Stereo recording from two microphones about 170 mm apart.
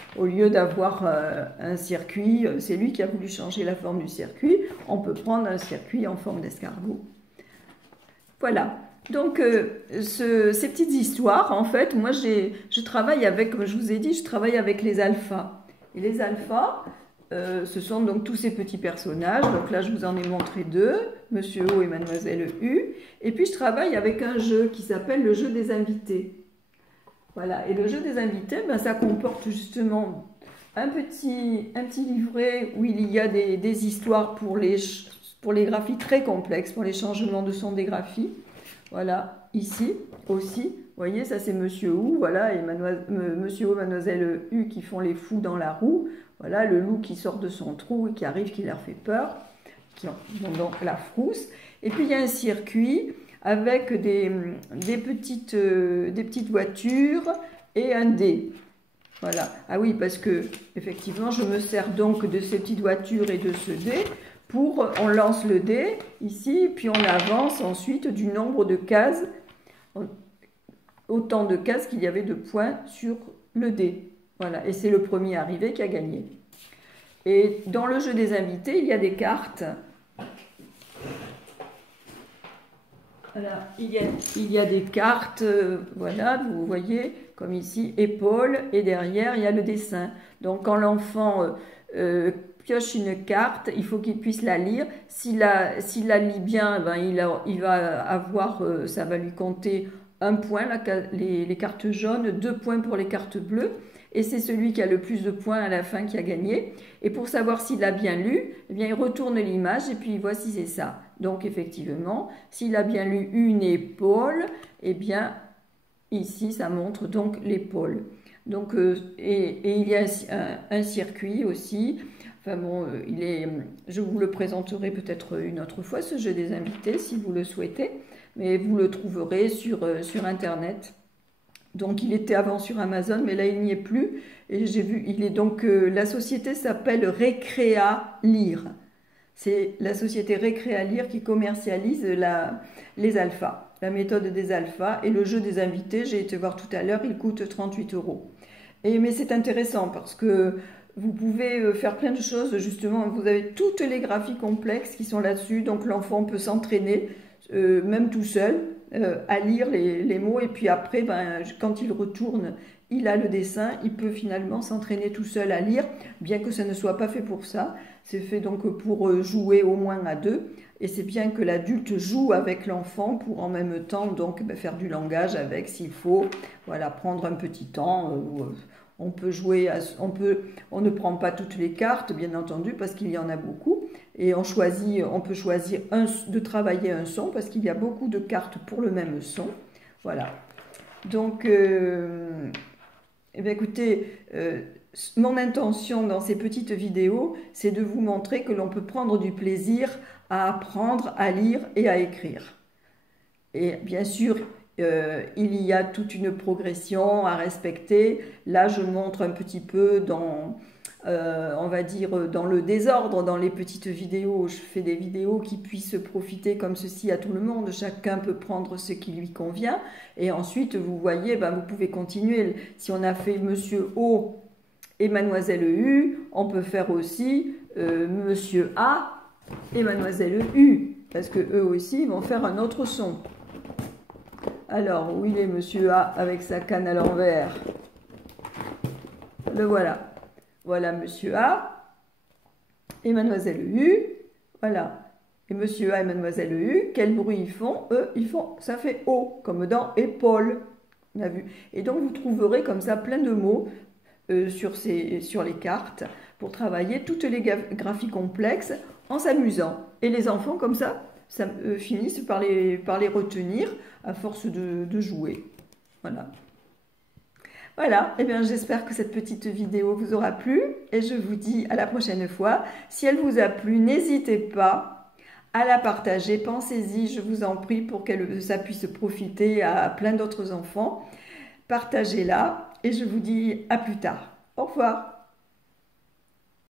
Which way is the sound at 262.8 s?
5° left (ahead or behind).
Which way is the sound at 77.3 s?
5° left (ahead or behind).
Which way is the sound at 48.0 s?
Centre (ahead or behind).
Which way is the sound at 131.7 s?
5° left (ahead or behind).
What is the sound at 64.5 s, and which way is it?
A woman's voice, centre (ahead or behind).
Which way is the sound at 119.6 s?
5° left (ahead or behind).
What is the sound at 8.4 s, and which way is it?
Speech, centre (ahead or behind).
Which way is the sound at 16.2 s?
10° left (ahead or behind).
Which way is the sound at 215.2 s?
Centre (ahead or behind).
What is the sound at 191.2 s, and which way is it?
Speech, 5° left (ahead or behind).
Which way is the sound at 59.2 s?
Centre (ahead or behind).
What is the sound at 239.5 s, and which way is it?
Speech, 15° left (ahead or behind).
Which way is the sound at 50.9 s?
5° left (ahead or behind).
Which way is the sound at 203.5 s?
Centre (ahead or behind).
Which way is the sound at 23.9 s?
Centre (ahead or behind).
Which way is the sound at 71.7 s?
Centre (ahead or behind).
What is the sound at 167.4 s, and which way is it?
Speech, centre (ahead or behind).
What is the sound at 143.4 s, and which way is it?
Speech, 5° left (ahead or behind).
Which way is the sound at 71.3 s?
Centre (ahead or behind).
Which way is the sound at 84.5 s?
20° left (ahead or behind).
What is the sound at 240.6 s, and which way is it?
Speech, 5° left (ahead or behind).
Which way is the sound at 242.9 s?
Centre (ahead or behind).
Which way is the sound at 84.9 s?
Centre (ahead or behind).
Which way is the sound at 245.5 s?
5° left (ahead or behind).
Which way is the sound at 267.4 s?
Centre (ahead or behind).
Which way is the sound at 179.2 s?
Centre (ahead or behind).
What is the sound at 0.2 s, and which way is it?
Speech, 5° right (ahead or behind).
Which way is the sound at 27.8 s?
5° left (ahead or behind).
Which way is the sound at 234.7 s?
20° left (ahead or behind).